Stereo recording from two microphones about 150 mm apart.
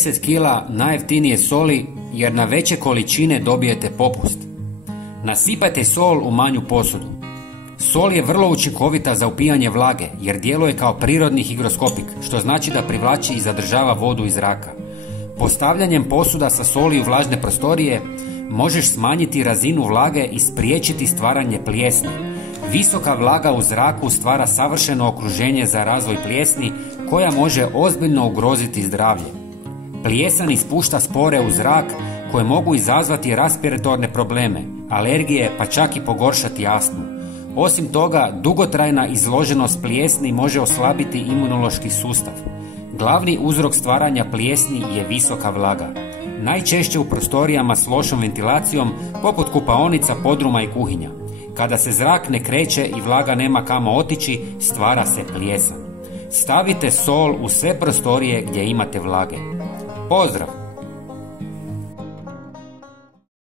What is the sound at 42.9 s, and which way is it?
Speech, 55° left (ahead or behind).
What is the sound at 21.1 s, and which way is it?
Speech, 55° left (ahead or behind).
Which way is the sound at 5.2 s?
60° left (ahead or behind).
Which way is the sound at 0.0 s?
50° left (ahead or behind).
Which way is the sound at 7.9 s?
55° left (ahead or behind).